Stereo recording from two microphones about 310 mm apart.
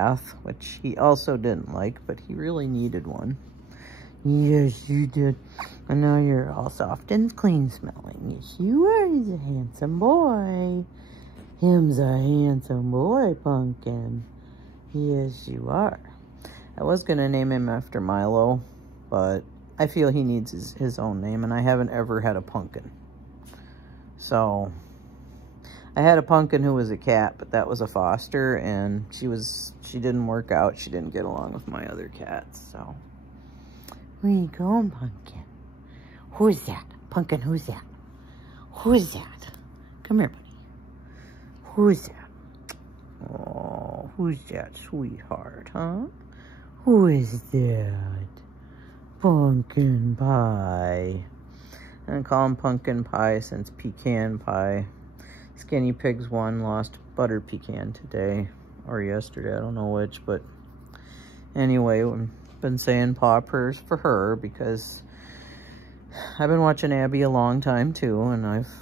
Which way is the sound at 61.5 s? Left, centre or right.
Centre.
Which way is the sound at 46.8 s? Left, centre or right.
Centre.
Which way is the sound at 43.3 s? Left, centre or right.
Centre.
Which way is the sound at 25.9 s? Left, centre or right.
Centre.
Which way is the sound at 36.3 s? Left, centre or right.
Centre.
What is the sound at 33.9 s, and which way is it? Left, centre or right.
A woman's voice, centre.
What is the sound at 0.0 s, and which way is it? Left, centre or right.
Speech, centre.